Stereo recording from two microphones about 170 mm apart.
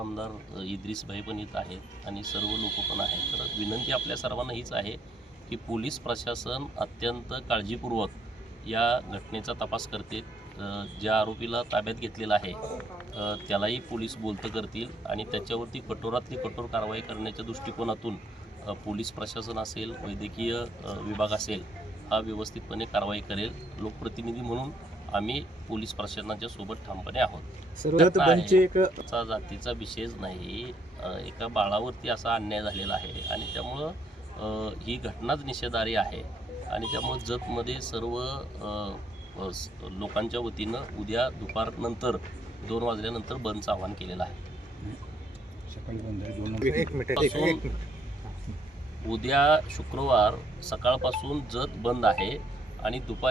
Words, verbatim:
आमदार इद्रिस भाई पण येत आहेत आणि सर्व लोक पण आहेत। तर विनंती आपल्या सर्वांना हीच आहे की पोलीस प्रशासन अत्यंत काळजीपूर्वक या घटनेचा तपास करते। ज्या आरोपीला ताब्यात घेतलेला आहे त्यालाही पोलीस बोलतं करतील आणि त्याच्यावरती कठोरातली कठोर कारवाई करण्याच्या दृष्टिकोनातून पोलीस प्रशासन असेल, वैद्यकीय विभाग असेल, हा व्यवस्थितपणे कारवाई करेल। लोकप्रतिनिधी म्हणून आम्ही पोलीस प्रशासनाच्या सोबत ठामपणे आहोत। एक जातीचा विषयच नाही, एका बाळावरती असा अन्याय झालेला आहे आणि त्यामुळं ही घटनाच निषेधार्ह आहे आणि त्यामुळे जतमध्ये सर्व लोकांच्या वतीनं उद्या दुपारनंतर दोन वाजल्यानंतर बंदचं आवाहन केलेलं आहे। उद्या शुक्रवार सकाळपासून जत बंद आहे आणि दुपारी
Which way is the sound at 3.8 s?
5° left (ahead or behind).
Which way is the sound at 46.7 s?
15° right (ahead or behind).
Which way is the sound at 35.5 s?
Centre (ahead or behind).